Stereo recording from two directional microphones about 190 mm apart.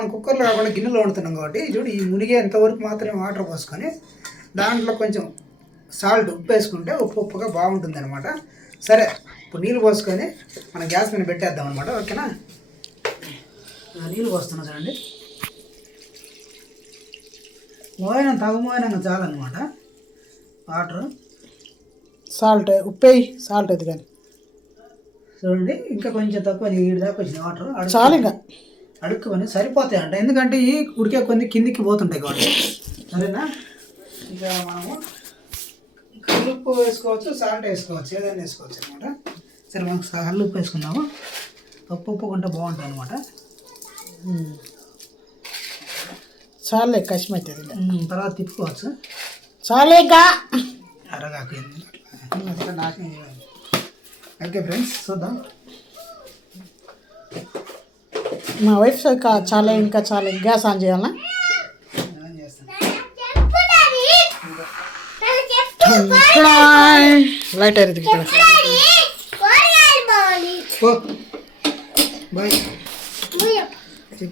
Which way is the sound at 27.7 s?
5° left (ahead or behind).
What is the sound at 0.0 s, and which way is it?
Speech, centre (ahead or behind).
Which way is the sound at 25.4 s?
Centre (ahead or behind).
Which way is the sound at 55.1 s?
15° right (ahead or behind).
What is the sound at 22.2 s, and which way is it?
Speech, centre (ahead or behind).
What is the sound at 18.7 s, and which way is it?
Speech, centre (ahead or behind).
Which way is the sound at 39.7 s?
25° right (ahead or behind).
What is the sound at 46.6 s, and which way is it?
Speech, centre (ahead or behind).